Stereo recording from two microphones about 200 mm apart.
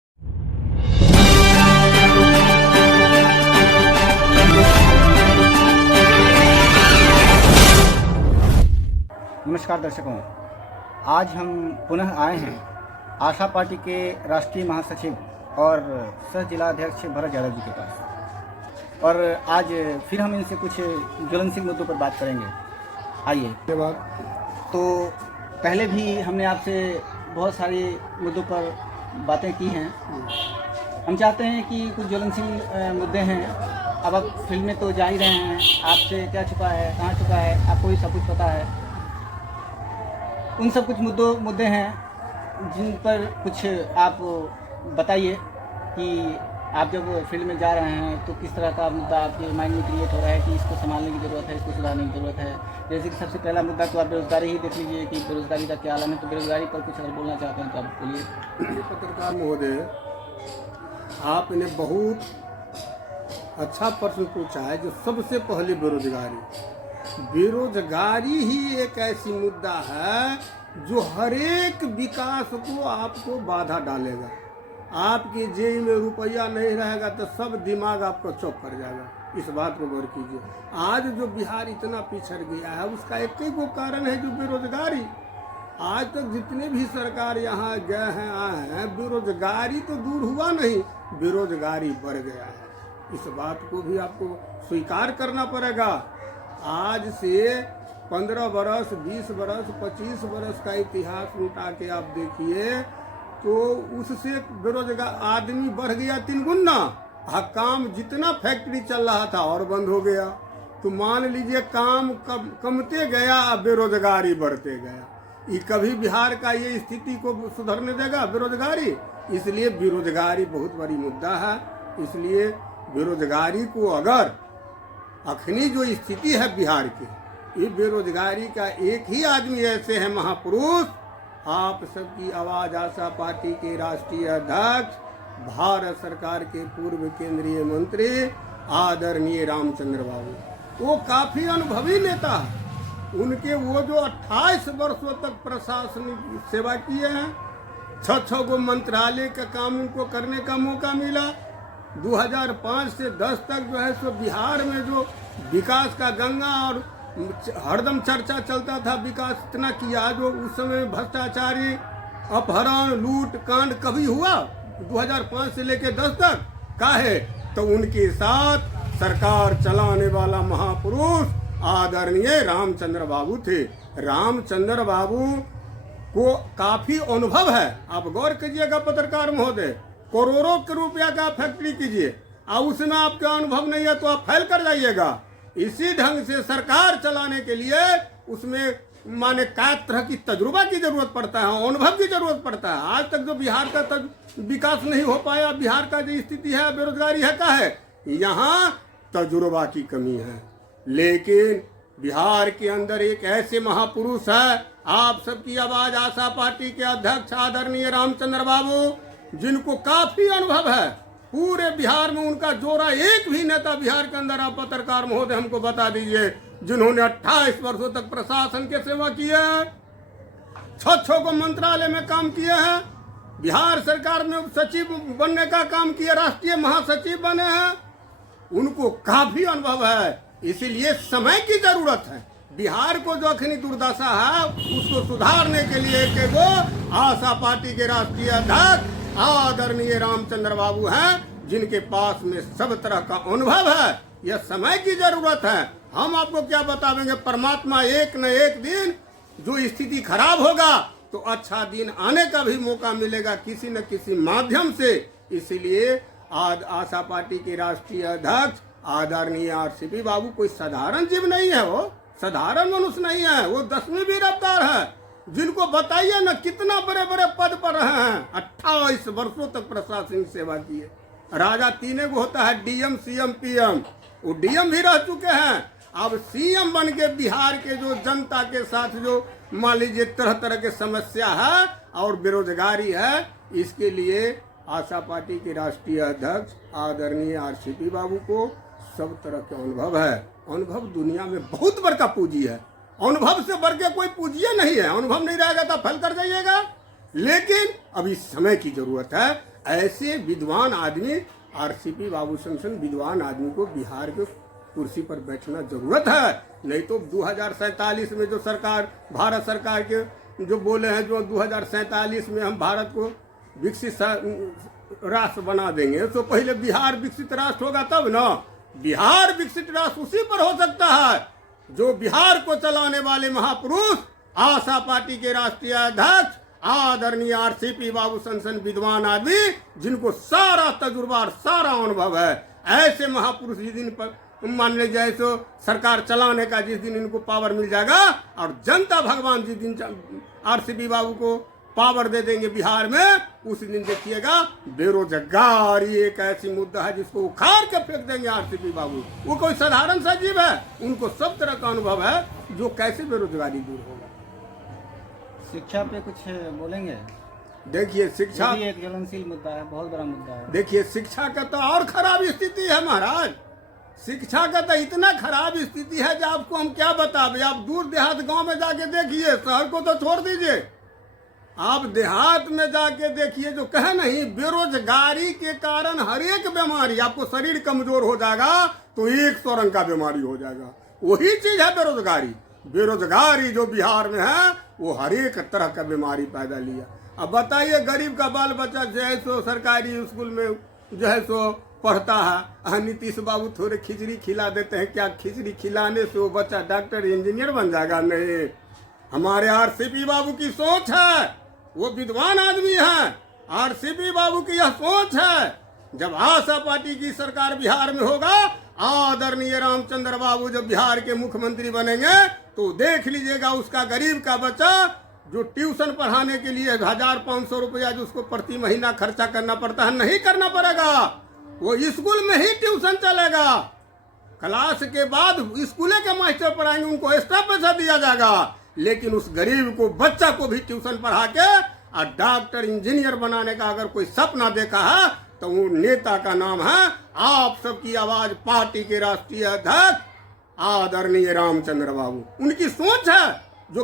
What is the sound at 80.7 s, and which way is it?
A man's voice, 15° right (ahead or behind).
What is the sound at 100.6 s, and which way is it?
Speech, 15° right (ahead or behind).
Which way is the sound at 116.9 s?
15° right (ahead or behind).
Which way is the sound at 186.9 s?
15° right (ahead or behind).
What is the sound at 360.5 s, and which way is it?
A man's voice, 15° right (ahead or behind).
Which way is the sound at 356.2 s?
5° left (ahead or behind).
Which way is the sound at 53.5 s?
5° left (ahead or behind).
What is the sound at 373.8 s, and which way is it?
Speech, 15° right (ahead or behind).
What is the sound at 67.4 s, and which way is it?
Speech, 15° right (ahead or behind).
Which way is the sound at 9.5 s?
5° left (ahead or behind).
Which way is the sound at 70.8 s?
15° right (ahead or behind).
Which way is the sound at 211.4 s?
15° right (ahead or behind).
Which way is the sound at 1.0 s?
Centre (ahead or behind).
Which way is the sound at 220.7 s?
15° right (ahead or behind).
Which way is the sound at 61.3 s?
15° right (ahead or behind).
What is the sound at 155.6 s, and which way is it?
Speech, 15° right (ahead or behind).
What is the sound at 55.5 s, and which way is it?
Speech, 5° left (ahead or behind).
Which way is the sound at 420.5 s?
15° right (ahead or behind).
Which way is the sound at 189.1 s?
15° right (ahead or behind).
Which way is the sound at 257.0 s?
15° right (ahead or behind).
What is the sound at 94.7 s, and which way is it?
Speech, 15° right (ahead or behind).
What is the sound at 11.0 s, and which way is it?
A man's voice, 10° left (ahead or behind).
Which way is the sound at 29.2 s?
5° left (ahead or behind).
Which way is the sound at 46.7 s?
5° left (ahead or behind).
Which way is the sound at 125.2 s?
15° right (ahead or behind).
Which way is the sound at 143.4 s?
15° right (ahead or behind).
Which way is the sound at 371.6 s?
15° right (ahead or behind).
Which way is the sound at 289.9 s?
15° right (ahead or behind).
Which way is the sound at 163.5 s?
15° right (ahead or behind).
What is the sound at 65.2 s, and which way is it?
Speech, 15° right (ahead or behind).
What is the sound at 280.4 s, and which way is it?
A man's voice, 15° right (ahead or behind).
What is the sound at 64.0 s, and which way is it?
Speech, 10° right (ahead or behind).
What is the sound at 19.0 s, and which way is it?
Speech, 10° left (ahead or behind).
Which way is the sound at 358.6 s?
5° left (ahead or behind).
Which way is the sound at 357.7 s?
15° right (ahead or behind).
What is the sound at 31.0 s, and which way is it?
A man's voice, 5° left (ahead or behind).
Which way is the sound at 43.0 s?
5° left (ahead or behind).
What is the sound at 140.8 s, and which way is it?
Speech, 15° right (ahead or behind).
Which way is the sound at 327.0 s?
15° right (ahead or behind).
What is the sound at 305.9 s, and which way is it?
A man's voice, 15° right (ahead or behind).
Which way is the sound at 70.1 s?
15° right (ahead or behind).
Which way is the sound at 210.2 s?
15° right (ahead or behind).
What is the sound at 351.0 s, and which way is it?
A man's voice, 15° right (ahead or behind).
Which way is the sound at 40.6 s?
5° left (ahead or behind).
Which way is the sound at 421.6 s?
15° right (ahead or behind).